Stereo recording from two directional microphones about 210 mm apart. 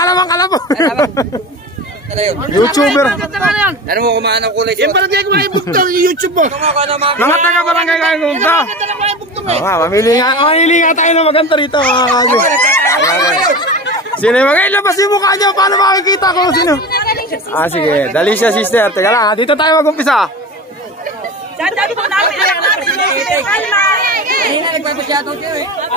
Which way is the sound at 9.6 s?
10° left (ahead or behind).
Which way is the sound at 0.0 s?
20° left (ahead or behind).